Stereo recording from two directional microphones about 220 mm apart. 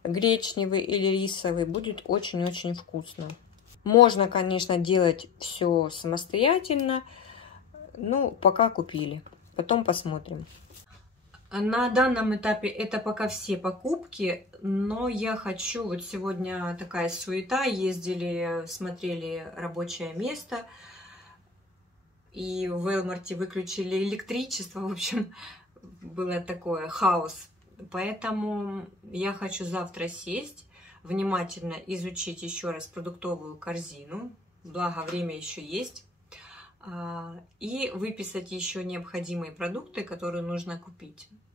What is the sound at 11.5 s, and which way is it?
Speech, 5° right (ahead or behind).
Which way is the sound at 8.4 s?
25° left (ahead or behind).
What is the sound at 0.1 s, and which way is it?
Speech, 20° left (ahead or behind).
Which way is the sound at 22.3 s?
5° right (ahead or behind).